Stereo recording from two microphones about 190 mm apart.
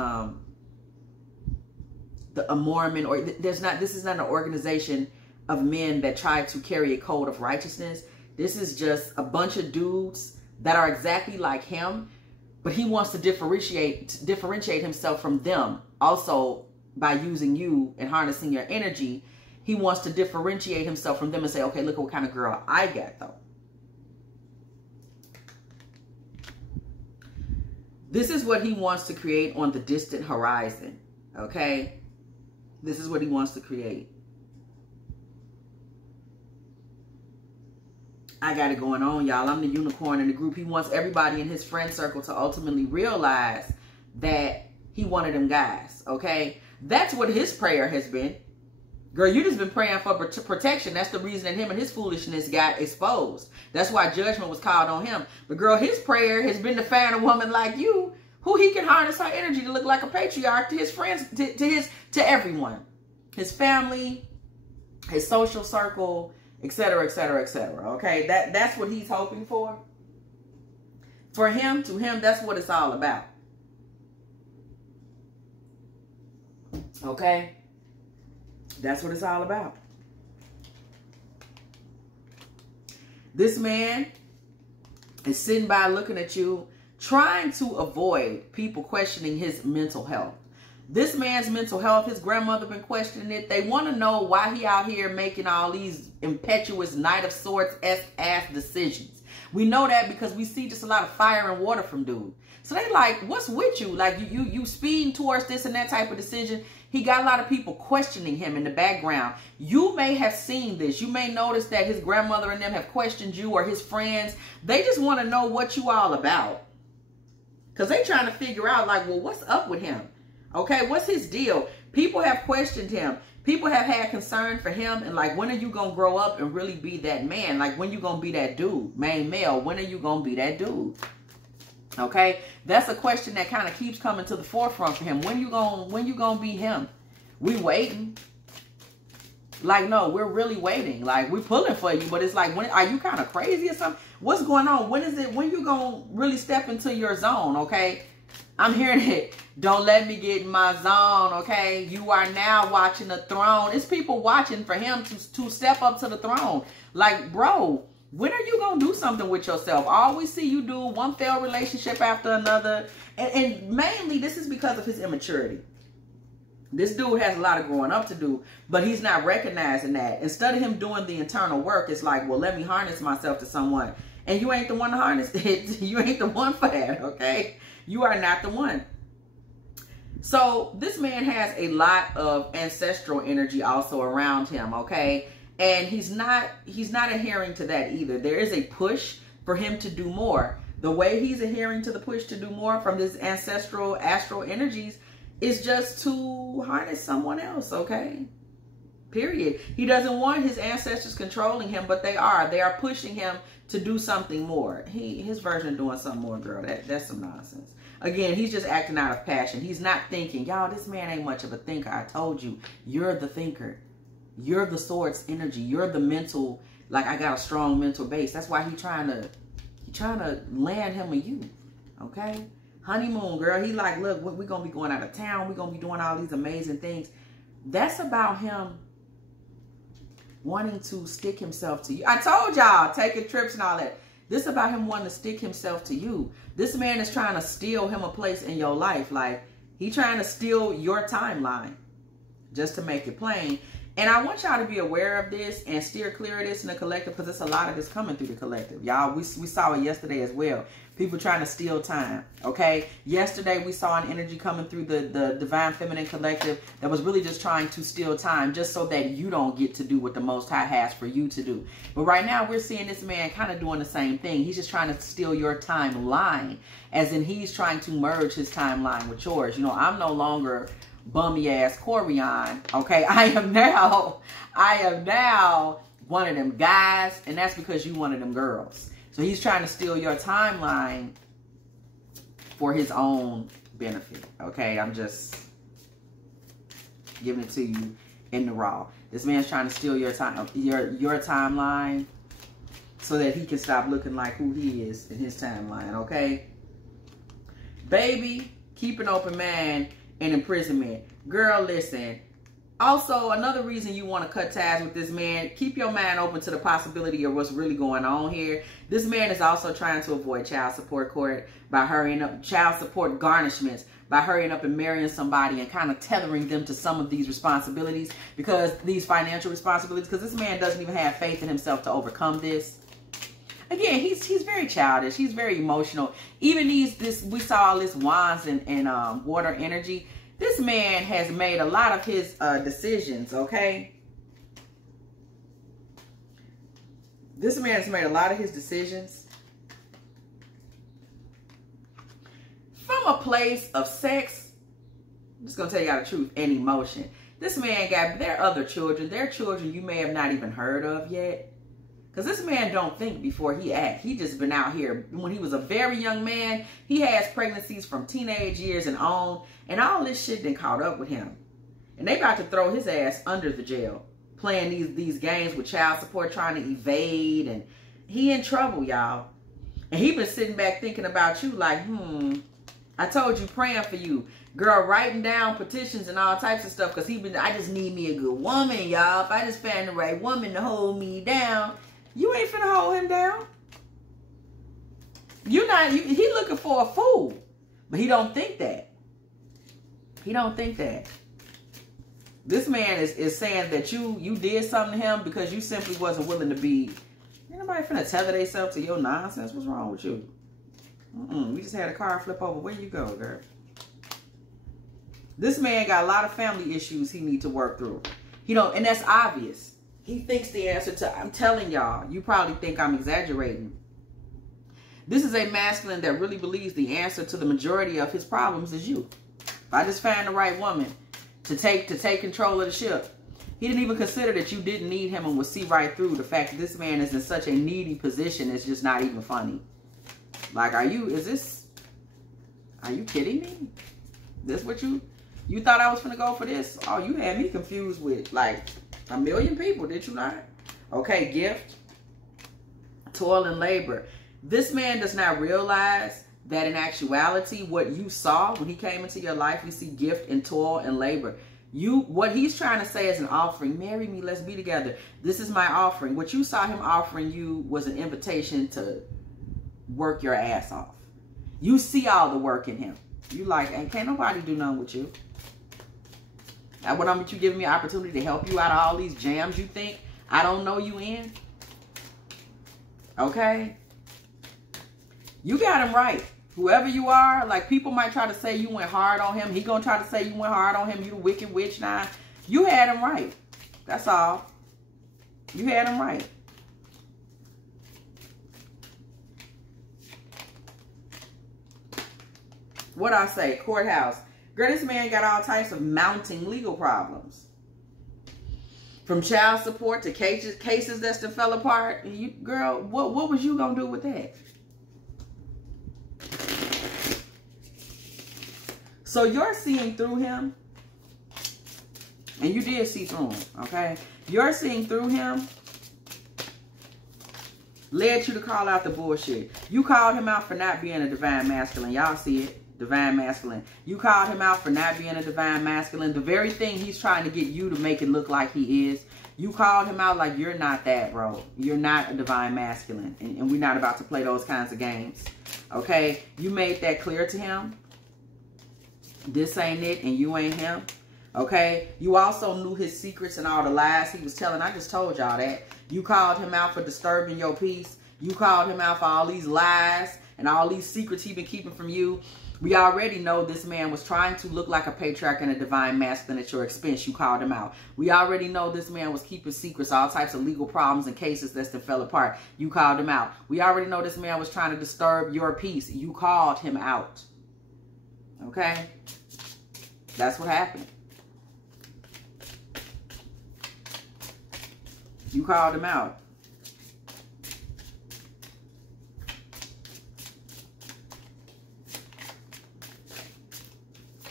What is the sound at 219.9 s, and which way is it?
Speech, 10° right (ahead or behind).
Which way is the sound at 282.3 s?
5° right (ahead or behind).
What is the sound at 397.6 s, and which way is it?
Speech, 10° right (ahead or behind).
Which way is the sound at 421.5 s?
10° right (ahead or behind).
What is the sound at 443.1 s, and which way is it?
Speech, 5° right (ahead or behind).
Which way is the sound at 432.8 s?
10° right (ahead or behind).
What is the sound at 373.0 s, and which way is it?
Speech, 5° right (ahead or behind).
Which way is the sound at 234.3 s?
10° right (ahead or behind).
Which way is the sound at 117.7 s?
5° right (ahead or behind).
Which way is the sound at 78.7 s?
10° right (ahead or behind).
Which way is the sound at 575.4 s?
10° right (ahead or behind).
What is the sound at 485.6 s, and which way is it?
Speech, 10° right (ahead or behind).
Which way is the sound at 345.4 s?
10° right (ahead or behind).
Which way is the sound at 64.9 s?
15° right (ahead or behind).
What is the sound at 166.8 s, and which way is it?
Speech, 10° right (ahead or behind).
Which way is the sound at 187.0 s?
10° right (ahead or behind).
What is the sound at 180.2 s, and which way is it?
Speech, 10° right (ahead or behind).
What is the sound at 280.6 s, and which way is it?
Speech, 10° right (ahead or behind).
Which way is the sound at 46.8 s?
5° right (ahead or behind).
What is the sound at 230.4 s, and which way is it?
Speech, 15° right (ahead or behind).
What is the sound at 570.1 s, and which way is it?
Speech, 10° right (ahead or behind).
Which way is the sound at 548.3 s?
15° right (ahead or behind).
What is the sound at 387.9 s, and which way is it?
Speech, 10° right (ahead or behind).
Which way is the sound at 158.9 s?
5° right (ahead or behind).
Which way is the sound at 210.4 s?
10° right (ahead or behind).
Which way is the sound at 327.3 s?
10° right (ahead or behind).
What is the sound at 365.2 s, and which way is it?
Speech, 10° right (ahead or behind).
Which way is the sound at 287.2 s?
5° right (ahead or behind).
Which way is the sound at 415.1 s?
Centre (ahead or behind).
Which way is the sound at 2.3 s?
10° right (ahead or behind).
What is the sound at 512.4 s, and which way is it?
Speech, 10° right (ahead or behind).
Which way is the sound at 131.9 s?
10° right (ahead or behind).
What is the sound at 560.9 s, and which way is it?
Speech, 10° right (ahead or behind).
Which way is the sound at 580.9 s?
5° right (ahead or behind).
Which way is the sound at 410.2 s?
5° right (ahead or behind).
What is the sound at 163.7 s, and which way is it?
A woman's voice, 15° right (ahead or behind).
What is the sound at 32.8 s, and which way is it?
Speech, 5° right (ahead or behind).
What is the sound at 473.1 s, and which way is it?
Speech, 5° right (ahead or behind).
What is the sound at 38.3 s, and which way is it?
Speech, 5° right (ahead or behind).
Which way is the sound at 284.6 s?
10° right (ahead or behind).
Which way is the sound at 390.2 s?
10° right (ahead or behind).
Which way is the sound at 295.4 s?
15° right (ahead or behind).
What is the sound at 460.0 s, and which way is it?
Speech, 10° right (ahead or behind).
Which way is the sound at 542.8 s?
15° right (ahead or behind).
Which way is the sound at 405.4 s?
15° right (ahead or behind).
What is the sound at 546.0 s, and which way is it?
Speech, 15° right (ahead or behind).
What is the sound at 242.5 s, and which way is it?
Speech, 10° right (ahead or behind).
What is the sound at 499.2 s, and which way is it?
Speech, 10° right (ahead or behind).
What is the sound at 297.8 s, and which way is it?
Speech, 10° right (ahead or behind).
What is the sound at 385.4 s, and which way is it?
Speech, 10° right (ahead or behind).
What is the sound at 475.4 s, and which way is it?
Speech, 10° right (ahead or behind).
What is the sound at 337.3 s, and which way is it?
Speech, 10° right (ahead or behind).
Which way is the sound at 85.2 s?
10° right (ahead or behind).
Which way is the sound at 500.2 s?
5° left (ahead or behind).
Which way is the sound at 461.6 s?
10° right (ahead or behind).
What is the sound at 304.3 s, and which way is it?
Speech, 5° right (ahead or behind).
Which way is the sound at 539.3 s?
10° right (ahead or behind).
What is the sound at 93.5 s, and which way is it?
Speech, 10° right (ahead or behind).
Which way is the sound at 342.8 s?
10° right (ahead or behind).